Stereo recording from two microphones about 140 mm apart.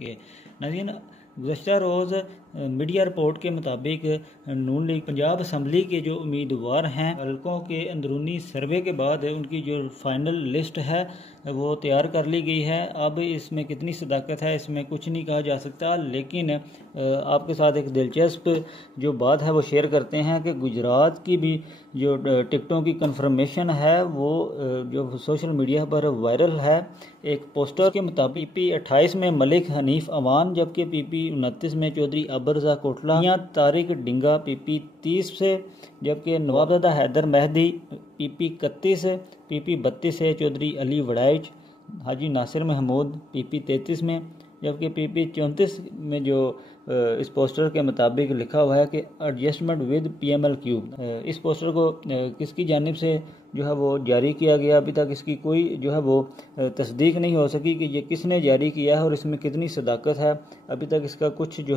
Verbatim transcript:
के नाज़रीन गुज़श्ता रोज़ media report के मुताबिक नून लीग पंजाब असम्बली के जो उम्मीदवार हैं हलकों के अंदरूनी सर्वे के बाद उनकी जो फाइनल लिस्ट है वो तैयार कर ली गई है। अब इसमें कितनी सदाकत है इसमें कुछ नहीं कहा जा सकता, लेकिन आपके साथ एक दिलचस्प जो बात है वो शेयर करते हैं कि गुजरात की भी जो टिकटों की कंफर्मेशन है वो जो सोशल मीडिया पर वायरल है। एक पोस्टर के मुताबिक पीपी अट्ठाईस में मलिक हनीफ अवान, जबकि पीपी उनतीस में चौधरी अबर रज़ा कोटला या तारिक डिंगा पीपी तीस से, जबकि नवाबज़ादा हैदर मेहदी पीपी इकतीस, पीपी बत्तीस से चौधरी अली वड़ाइच, हाजी नासिर महमूद पीपी तैंतीस में, जबकि पीपी चौंतीस में जो इस पोस्टर के मुताबिक लिखा हुआ है कि एडजस्टमेंट विद पीएमएल क्यूब। इस पोस्टर को किसकी जानिब से जो है वो जारी किया गया, अभी तक इसकी कोई जो है वो तस्दीक नहीं हो सकी कि ये किसने जारी किया है और इसमें कितनी सदाकत है। अभी तक इसका कुछ जो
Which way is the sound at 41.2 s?
35° left (ahead or behind).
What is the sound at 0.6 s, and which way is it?
Speech, 50° left (ahead or behind).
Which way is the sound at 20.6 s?
30° left (ahead or behind).